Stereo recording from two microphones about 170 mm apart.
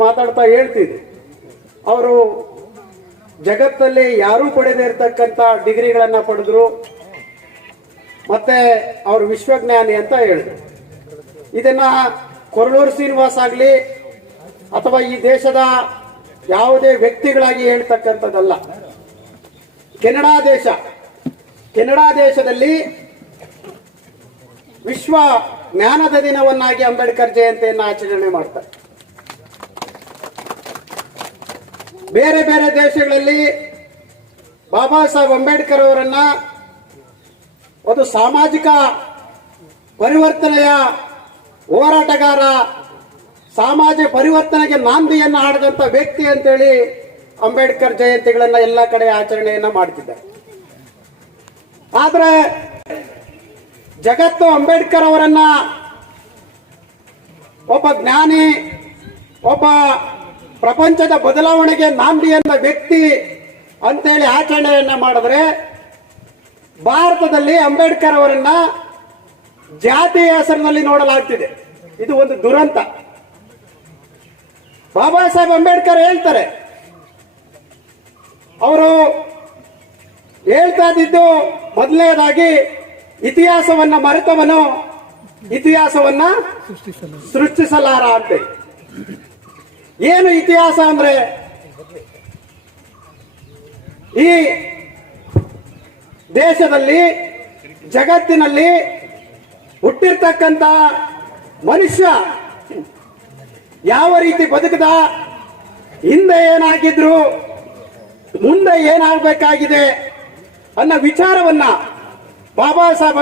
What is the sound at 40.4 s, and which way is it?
Speech, 30° right (ahead or behind).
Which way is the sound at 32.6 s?
45° right (ahead or behind).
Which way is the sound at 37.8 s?
35° right (ahead or behind).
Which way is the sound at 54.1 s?
45° right (ahead or behind).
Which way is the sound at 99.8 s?
50° right (ahead or behind).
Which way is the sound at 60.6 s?
40° right (ahead or behind).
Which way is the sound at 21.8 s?
40° right (ahead or behind).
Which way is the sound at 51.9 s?
40° right (ahead or behind).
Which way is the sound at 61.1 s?
35° right (ahead or behind).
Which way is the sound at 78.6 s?
40° right (ahead or behind).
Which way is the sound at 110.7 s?
45° right (ahead or behind).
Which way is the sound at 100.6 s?
35° right (ahead or behind).